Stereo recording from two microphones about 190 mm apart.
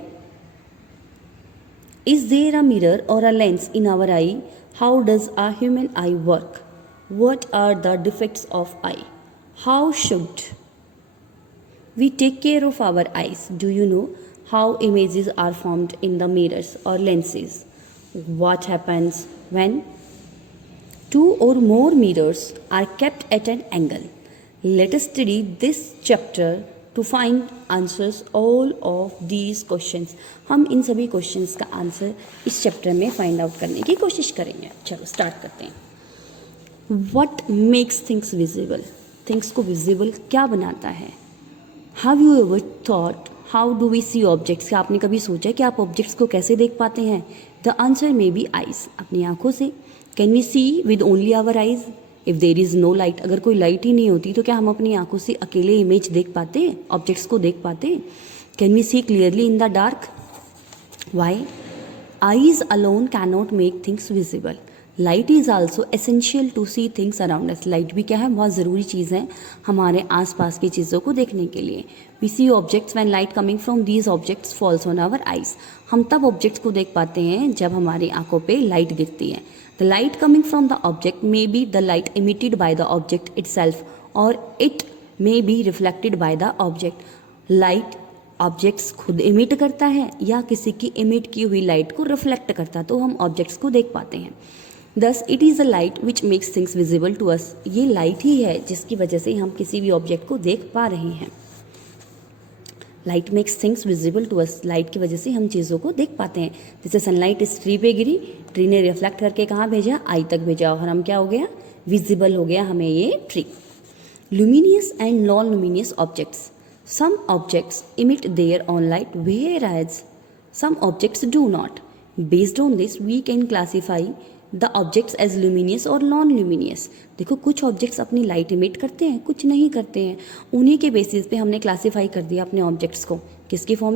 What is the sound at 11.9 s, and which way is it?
A woman's voice, 45° right (ahead or behind).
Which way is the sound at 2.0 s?
40° right (ahead or behind).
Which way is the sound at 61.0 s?
50° right (ahead or behind).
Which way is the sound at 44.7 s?
45° right (ahead or behind).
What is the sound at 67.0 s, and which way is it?
A woman's voice, 45° right (ahead or behind).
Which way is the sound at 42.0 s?
45° right (ahead or behind).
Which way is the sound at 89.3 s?
50° right (ahead or behind).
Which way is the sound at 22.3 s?
45° right (ahead or behind).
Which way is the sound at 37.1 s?
40° right (ahead or behind).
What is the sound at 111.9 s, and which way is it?
A woman's voice, 40° right (ahead or behind).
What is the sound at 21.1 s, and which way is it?
A woman's voice, 45° right (ahead or behind).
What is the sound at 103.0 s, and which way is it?
A woman's voice, 40° right (ahead or behind).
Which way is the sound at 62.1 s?
45° right (ahead or behind).